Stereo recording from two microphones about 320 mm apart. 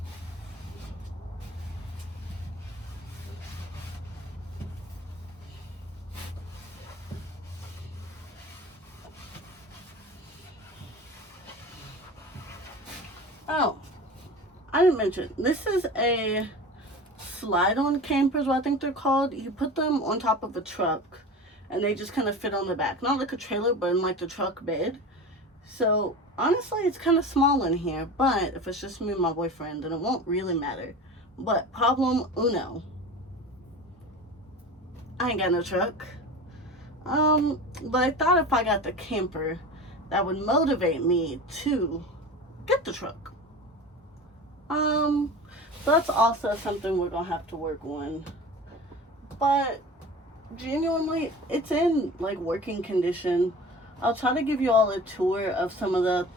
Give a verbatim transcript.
Oh, I didn't mention, this is a slide-on campers, what I think they're called. You put them on top of a truck and they just kind of fit on the back. Not like a trailer, but in like the truck bed. So honestly, it's kind of small in here, but if it's just me and my boyfriend, then it won't really matter. But problem uno, I ain't got no truck. Um, but I thought if I got the camper, that would motivate me to get the truck. Um, so that's also something we're gonna have to work on. But genuinely, it's in like working condition. I'll try to give you all a tour of some of the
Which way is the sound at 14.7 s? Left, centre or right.
Centre.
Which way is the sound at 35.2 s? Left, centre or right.
Centre.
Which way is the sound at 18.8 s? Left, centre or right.
Centre.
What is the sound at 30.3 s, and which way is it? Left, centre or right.
Speech, centre.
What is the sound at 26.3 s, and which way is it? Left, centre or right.
Speech, centre.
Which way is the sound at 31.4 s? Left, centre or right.
Centre.